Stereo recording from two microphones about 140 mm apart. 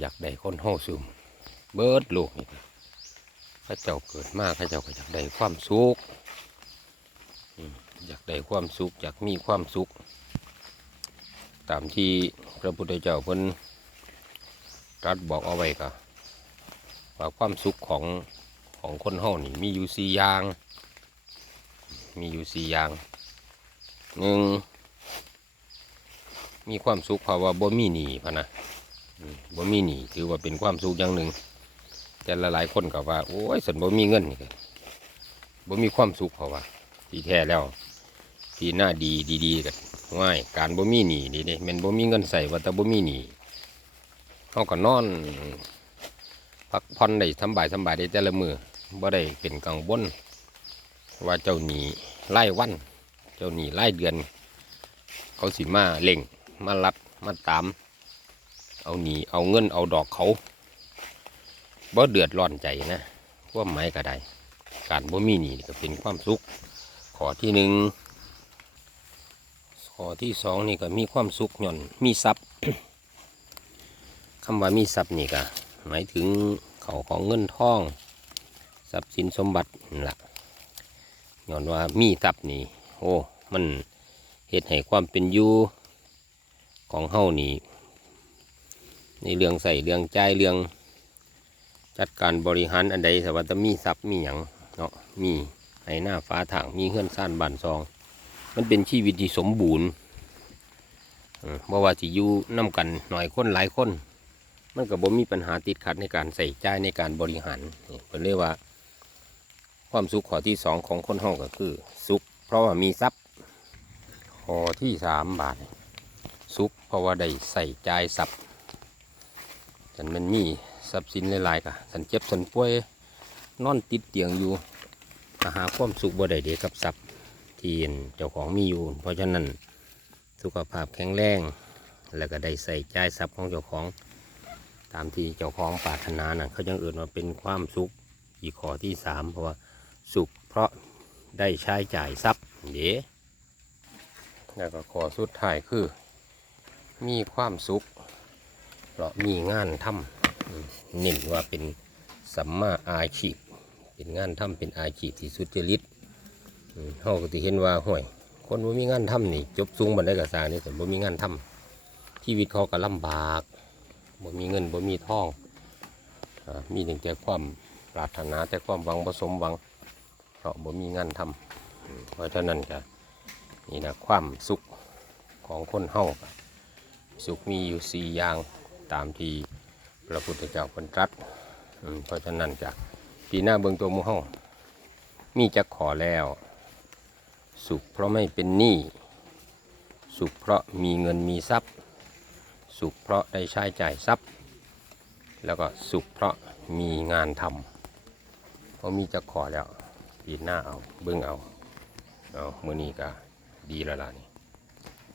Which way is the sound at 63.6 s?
50° right (ahead or behind).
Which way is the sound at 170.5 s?
5° right (ahead or behind).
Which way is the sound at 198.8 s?
25° right (ahead or behind).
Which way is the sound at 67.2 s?
35° right (ahead or behind).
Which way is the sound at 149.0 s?
25° right (ahead or behind).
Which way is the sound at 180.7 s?
30° right (ahead or behind).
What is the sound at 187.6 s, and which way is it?
Speech, 30° right (ahead or behind).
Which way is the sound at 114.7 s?
25° right (ahead or behind).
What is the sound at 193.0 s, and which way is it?
Speech, 35° right (ahead or behind).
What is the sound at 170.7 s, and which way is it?
Speech, 25° right (ahead or behind).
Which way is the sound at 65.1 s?
60° right (ahead or behind).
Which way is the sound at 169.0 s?
25° right (ahead or behind).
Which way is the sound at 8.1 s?
50° right (ahead or behind).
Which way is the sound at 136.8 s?
15° right (ahead or behind).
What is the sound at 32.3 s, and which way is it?
Speech, 55° right (ahead or behind).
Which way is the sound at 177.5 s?
40° right (ahead or behind).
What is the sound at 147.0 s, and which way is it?
Speech, 30° right (ahead or behind).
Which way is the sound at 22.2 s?
50° right (ahead or behind).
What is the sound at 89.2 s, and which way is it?
Speech, 40° right (ahead or behind).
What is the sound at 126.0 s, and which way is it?
Speech, 20° right (ahead or behind).